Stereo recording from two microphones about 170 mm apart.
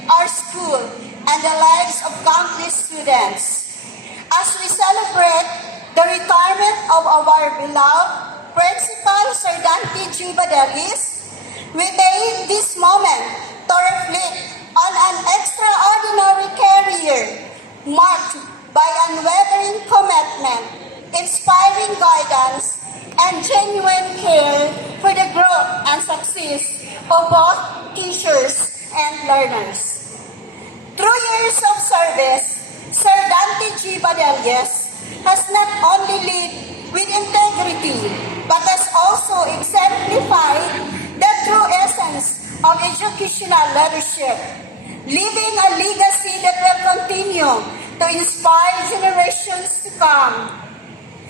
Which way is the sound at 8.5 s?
25° right (ahead or behind).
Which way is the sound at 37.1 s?
15° right (ahead or behind).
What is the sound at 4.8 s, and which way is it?
A woman's voice, 20° right (ahead or behind).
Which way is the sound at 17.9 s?
20° right (ahead or behind).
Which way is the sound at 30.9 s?
10° right (ahead or behind).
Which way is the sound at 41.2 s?
15° right (ahead or behind).